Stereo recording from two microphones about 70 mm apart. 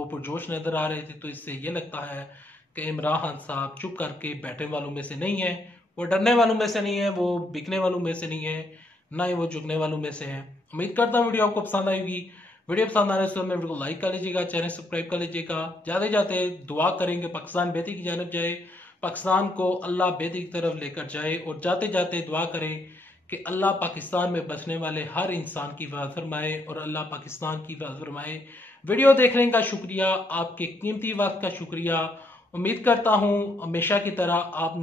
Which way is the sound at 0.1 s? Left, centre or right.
Left.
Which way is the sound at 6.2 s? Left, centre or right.
Centre.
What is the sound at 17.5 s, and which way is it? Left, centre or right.
A man's voice, left.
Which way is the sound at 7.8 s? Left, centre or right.
Centre.